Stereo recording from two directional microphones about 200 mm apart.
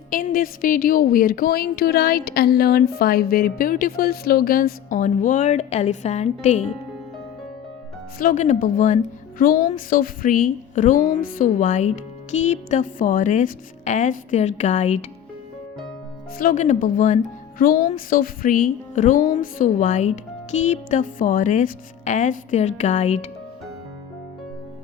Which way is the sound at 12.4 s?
40° left (ahead or behind).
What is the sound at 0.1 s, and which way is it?
A woman's voice, 45° left (ahead or behind).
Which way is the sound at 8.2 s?
40° left (ahead or behind).